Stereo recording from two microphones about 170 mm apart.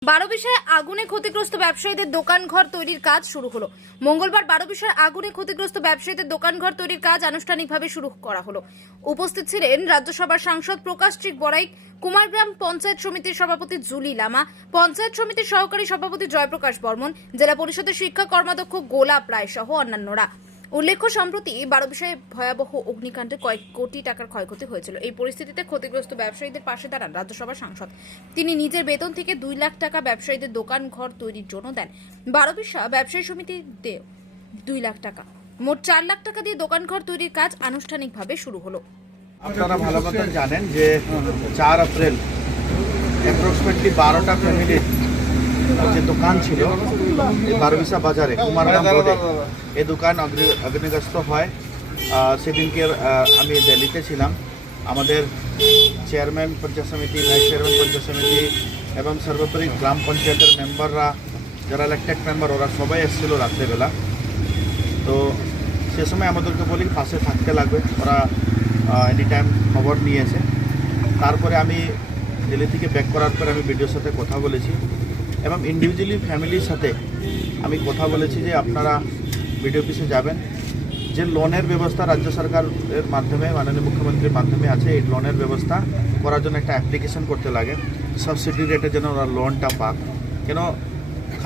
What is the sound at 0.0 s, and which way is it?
A woman's voice, 10° left (ahead or behind).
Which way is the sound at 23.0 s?
25° left (ahead or behind).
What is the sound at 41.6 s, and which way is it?
Speech, 5° left (ahead or behind).